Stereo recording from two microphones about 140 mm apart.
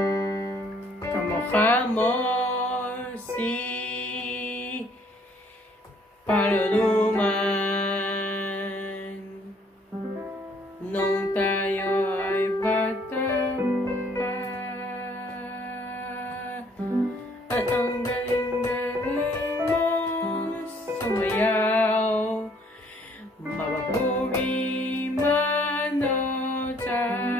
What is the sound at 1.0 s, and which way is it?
Music, 10° left (ahead or behind).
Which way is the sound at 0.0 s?
20° left (ahead or behind).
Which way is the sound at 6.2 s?
10° left (ahead or behind).